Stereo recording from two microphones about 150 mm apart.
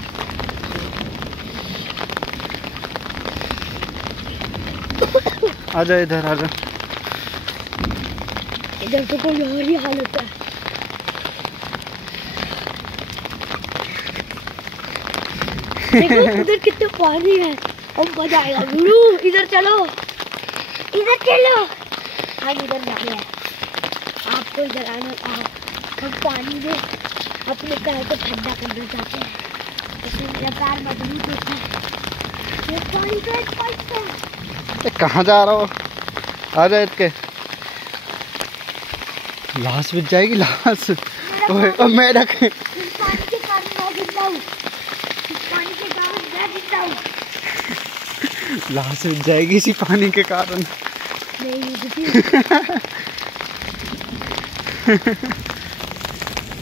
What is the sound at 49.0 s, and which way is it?
Speech, 55° right (ahead or behind).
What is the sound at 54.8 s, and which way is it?
Speech, 20° right (ahead or behind).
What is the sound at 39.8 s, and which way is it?
Speech, 35° right (ahead or behind).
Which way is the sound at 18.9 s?
60° right (ahead or behind).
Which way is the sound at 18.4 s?
50° right (ahead or behind).